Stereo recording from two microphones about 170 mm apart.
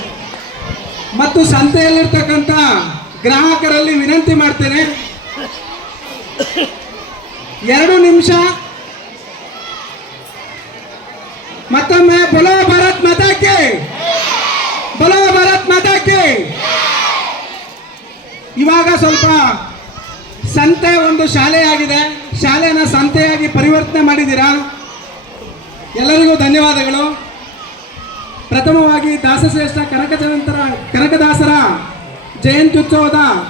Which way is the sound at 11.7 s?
75° left (ahead or behind).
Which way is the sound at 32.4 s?
90° left.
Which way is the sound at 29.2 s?
90° left.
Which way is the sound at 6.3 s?
30° left (ahead or behind).